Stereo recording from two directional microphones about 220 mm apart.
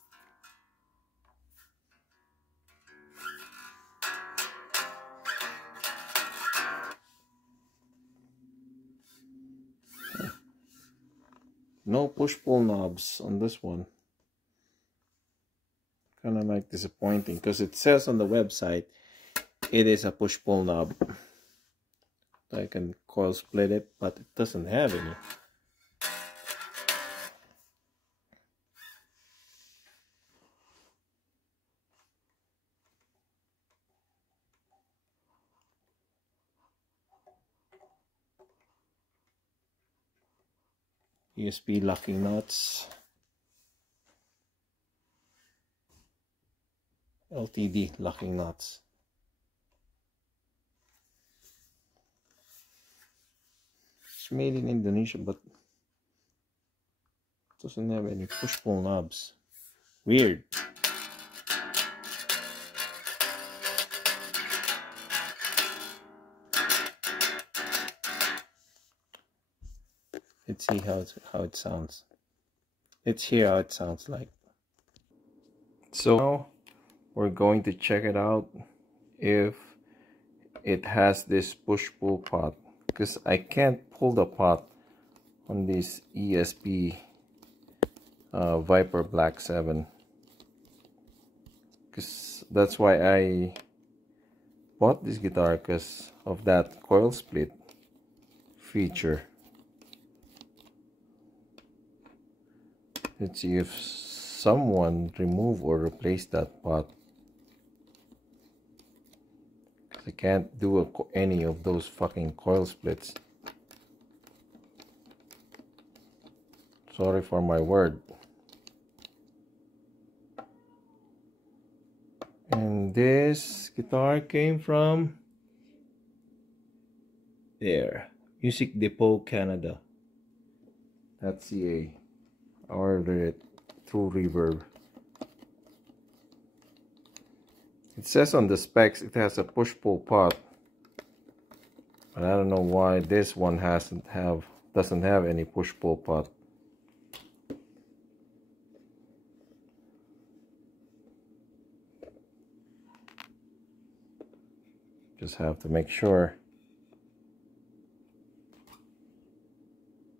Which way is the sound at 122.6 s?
15° right (ahead or behind).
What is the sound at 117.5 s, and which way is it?
Speech, centre (ahead or behind).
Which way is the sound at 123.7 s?
5° right (ahead or behind).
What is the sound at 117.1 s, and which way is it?
Speech, 15° right (ahead or behind).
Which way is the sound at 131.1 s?
15° left (ahead or behind).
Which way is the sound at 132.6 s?
Centre (ahead or behind).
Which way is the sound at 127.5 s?
5° left (ahead or behind).